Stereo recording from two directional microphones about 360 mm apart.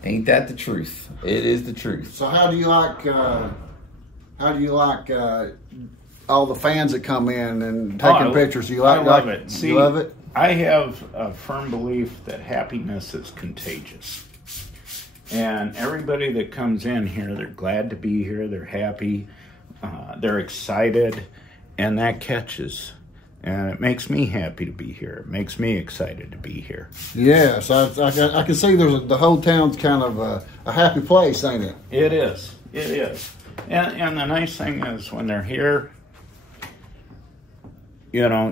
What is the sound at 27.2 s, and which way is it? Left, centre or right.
Speech, centre.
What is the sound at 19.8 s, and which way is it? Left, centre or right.
Speech, centre.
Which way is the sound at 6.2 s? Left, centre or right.
Centre.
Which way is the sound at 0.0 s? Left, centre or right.
Left.